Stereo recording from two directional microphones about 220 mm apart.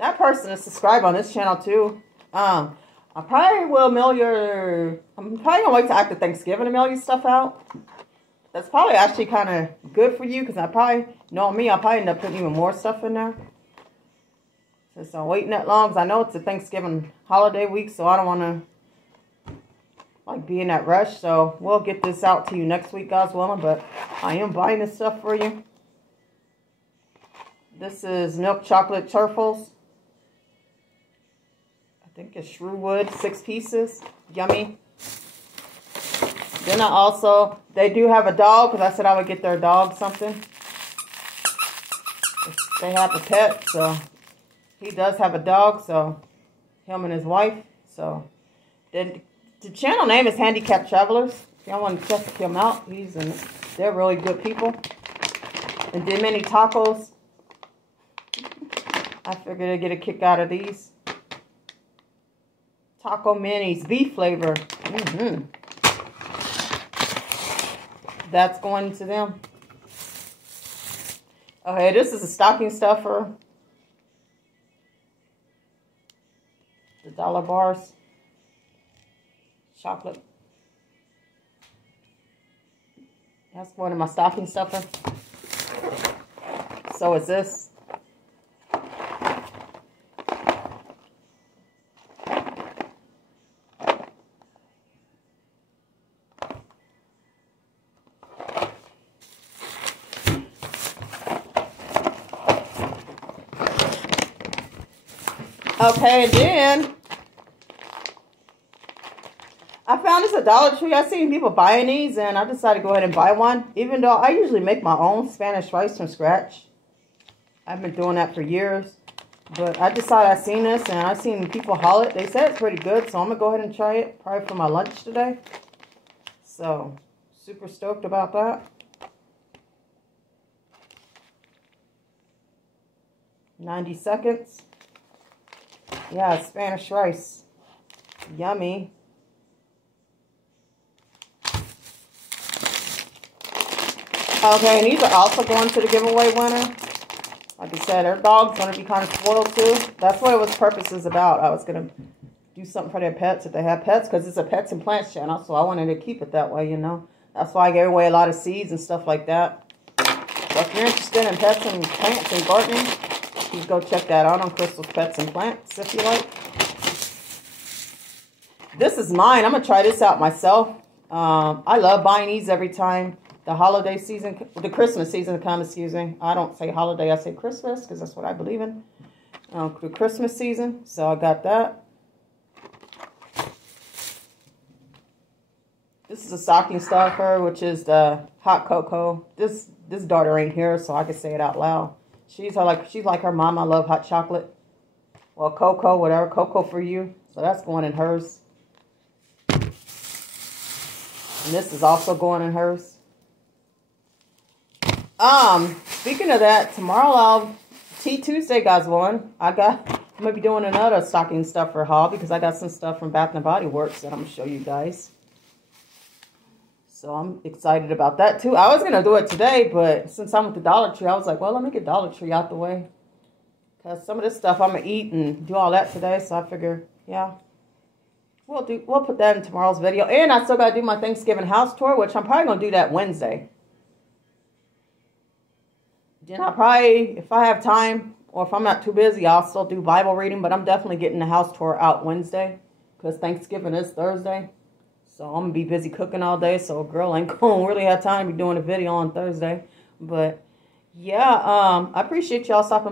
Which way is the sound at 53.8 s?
15° right (ahead or behind).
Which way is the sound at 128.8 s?
20° right (ahead or behind).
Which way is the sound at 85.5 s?
55° right (ahead or behind).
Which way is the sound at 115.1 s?
Centre (ahead or behind).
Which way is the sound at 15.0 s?
Centre (ahead or behind).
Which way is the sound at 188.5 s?
5° right (ahead or behind).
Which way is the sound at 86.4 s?
25° right (ahead or behind).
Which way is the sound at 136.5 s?
5° left (ahead or behind).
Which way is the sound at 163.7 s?
5° right (ahead or behind).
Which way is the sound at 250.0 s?
Centre (ahead or behind).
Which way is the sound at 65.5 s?
10° left (ahead or behind).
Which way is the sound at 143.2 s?
15° right (ahead or behind).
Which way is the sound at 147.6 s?
10° right (ahead or behind).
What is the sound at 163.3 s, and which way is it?
Crumpling, 20° right (ahead or behind).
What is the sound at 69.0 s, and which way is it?
A woman's voice, 5° right (ahead or behind).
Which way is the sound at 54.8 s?
10° right (ahead or behind).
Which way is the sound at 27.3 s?
Centre (ahead or behind).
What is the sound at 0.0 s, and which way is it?
Speech, centre (ahead or behind).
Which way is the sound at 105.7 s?
Centre (ahead or behind).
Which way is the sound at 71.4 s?
Centre (ahead or behind).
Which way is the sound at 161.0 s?
10° right (ahead or behind).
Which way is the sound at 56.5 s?
Centre (ahead or behind).